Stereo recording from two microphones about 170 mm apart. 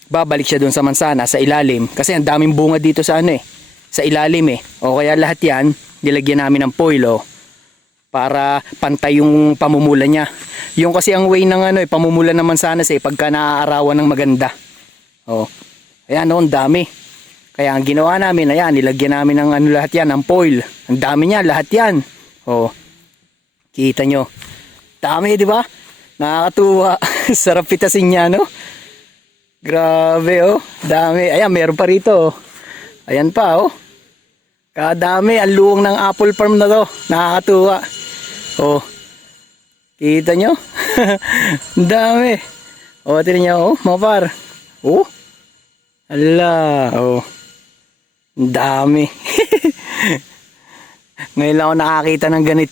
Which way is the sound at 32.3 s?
Centre (ahead or behind).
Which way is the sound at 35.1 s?
Centre (ahead or behind).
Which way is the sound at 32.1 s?
25° right (ahead or behind).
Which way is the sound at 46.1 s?
Centre (ahead or behind).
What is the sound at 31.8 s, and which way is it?
Speech, 15° right (ahead or behind).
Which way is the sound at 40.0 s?
Centre (ahead or behind).